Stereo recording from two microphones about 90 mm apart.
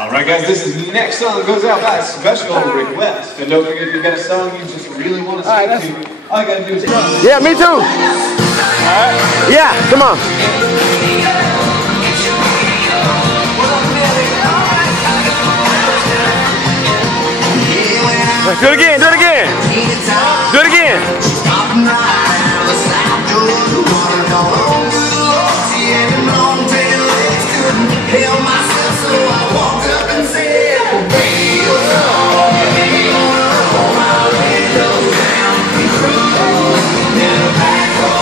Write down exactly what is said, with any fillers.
Alright guys, this next song goes out by a special request. And don't forget, if you got a song you just really want to sing right, to, all you gotta do is run. Yeah, me too. Alright. Yeah, come on. Do it again, do it again. Do it again.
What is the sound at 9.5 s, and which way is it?
Speech, 30° right (ahead or behind).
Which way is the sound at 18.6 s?
15° right (ahead or behind).